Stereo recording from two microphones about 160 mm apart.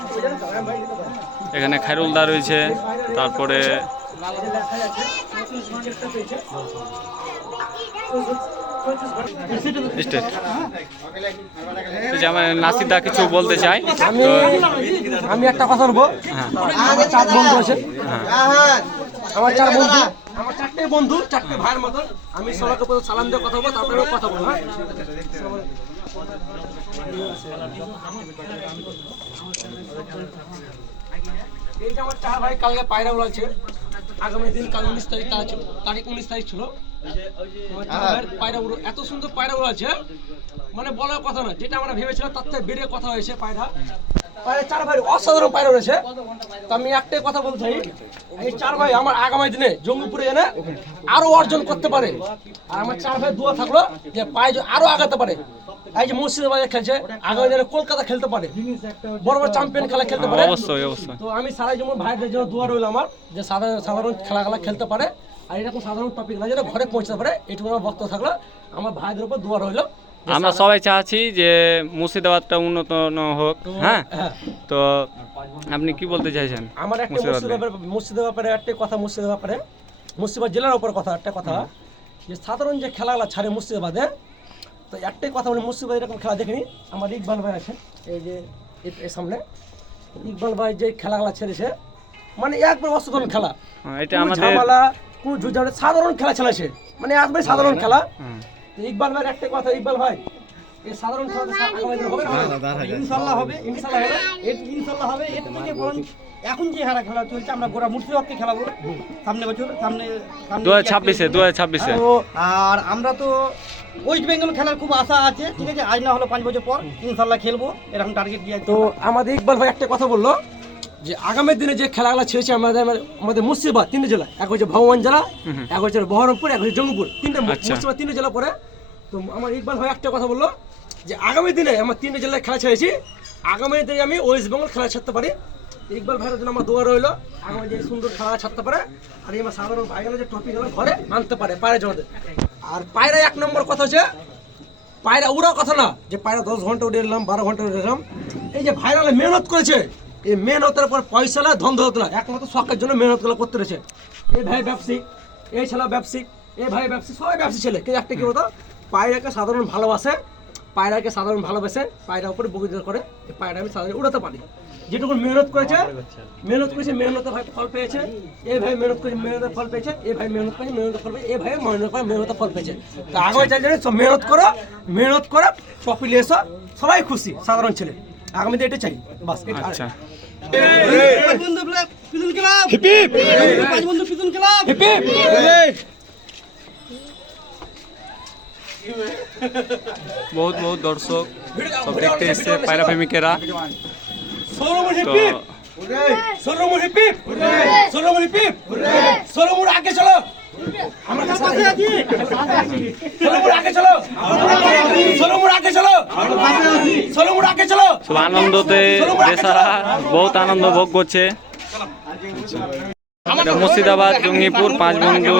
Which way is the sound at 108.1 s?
40° right (ahead or behind).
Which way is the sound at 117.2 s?
40° right (ahead or behind).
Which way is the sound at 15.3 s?
15° right (ahead or behind).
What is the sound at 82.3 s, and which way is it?
Speech, centre (ahead or behind).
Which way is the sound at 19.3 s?
25° right (ahead or behind).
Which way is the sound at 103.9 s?
30° right (ahead or behind).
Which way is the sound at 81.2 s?
20° right (ahead or behind).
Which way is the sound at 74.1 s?
Centre (ahead or behind).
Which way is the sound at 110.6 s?
20° right (ahead or behind).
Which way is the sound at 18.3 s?
25° left (ahead or behind).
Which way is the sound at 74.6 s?
20° right (ahead or behind).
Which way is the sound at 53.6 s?
Centre (ahead or behind).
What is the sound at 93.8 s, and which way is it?
Speech, 15° right (ahead or behind).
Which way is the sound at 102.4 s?
90° right.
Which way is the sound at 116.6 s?
15° right (ahead or behind).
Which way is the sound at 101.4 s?
25° right (ahead or behind).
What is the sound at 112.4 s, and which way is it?
Speech, 25° right (ahead or behind).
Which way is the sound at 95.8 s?
5° left (ahead or behind).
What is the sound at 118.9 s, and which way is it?
Speech, 15° left (ahead or behind).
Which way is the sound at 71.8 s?
10° right (ahead or behind).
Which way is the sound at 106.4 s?
35° right (ahead or behind).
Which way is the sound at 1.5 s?
10° right (ahead or behind).